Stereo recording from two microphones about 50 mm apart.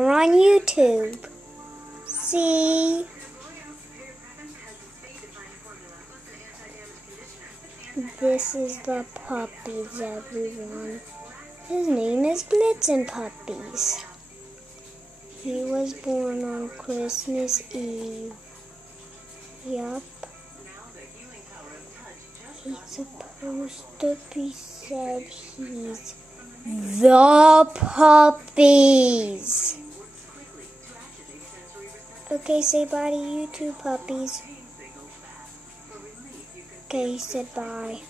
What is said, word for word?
We're on YouTube. See? This is the puppies, everyone. His name is Blitzen Puppies. He was born on Christmas Eve. Yup. He's supposed to be said he's the puppies. Okay, say bye to YouTube puppies. Okay, he said bye.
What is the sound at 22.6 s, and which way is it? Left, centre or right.
Speech, centre.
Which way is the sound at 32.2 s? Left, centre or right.
Centre.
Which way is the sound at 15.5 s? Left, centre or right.
Centre.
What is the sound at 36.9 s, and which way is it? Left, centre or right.
Speech, centre.